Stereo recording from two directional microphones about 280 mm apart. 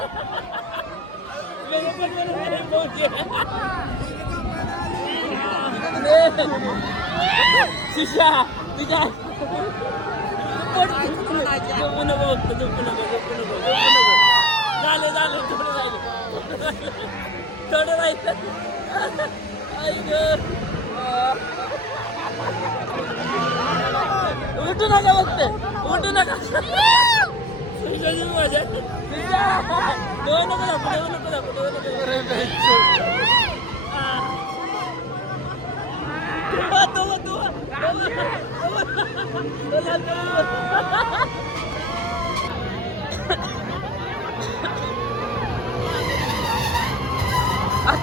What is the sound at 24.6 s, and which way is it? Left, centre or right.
Speech, centre.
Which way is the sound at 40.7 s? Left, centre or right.
Centre.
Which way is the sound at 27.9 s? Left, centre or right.
Left.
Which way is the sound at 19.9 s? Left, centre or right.
Centre.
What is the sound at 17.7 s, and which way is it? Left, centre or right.
A man's voice, left.